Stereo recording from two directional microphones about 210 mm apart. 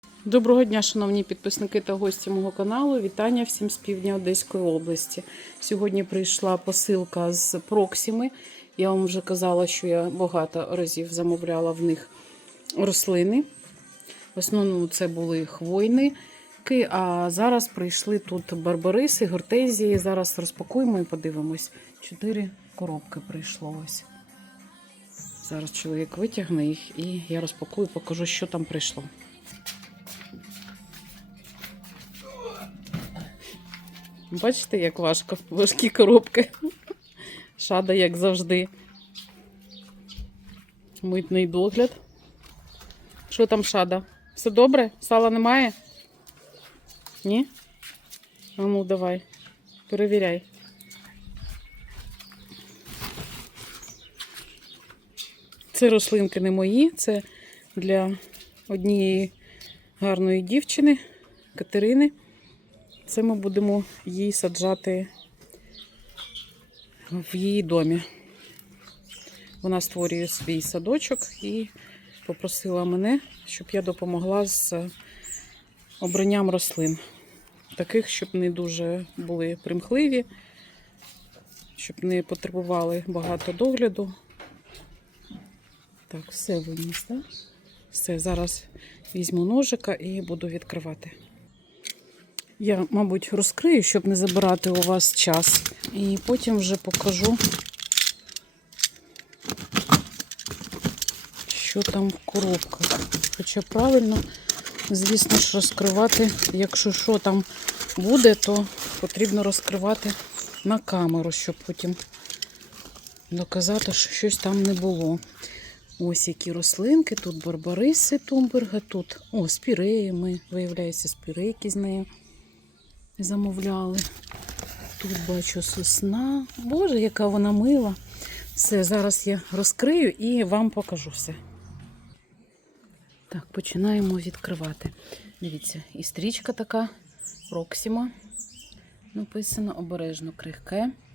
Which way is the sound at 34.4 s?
10° left (ahead or behind).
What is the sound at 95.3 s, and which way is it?
Speech, 5° right (ahead or behind).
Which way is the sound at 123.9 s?
35° right (ahead or behind).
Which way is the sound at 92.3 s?
10° left (ahead or behind).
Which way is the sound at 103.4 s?
20° left (ahead or behind).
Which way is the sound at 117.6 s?
15° left (ahead or behind).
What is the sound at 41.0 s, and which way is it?
A woman's voice, 10° left (ahead or behind).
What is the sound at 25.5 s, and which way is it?
Music, 10° right (ahead or behind).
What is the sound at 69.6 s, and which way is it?
Speech, 10° left (ahead or behind).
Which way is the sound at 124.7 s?
40° right (ahead or behind).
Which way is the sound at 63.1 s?
10° left (ahead or behind).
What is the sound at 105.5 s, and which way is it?
Speech, 15° left (ahead or behind).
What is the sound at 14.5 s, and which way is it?
Speech, 5° right (ahead or behind).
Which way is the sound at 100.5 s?
5° right (ahead or behind).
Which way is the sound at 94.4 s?
10° left (ahead or behind).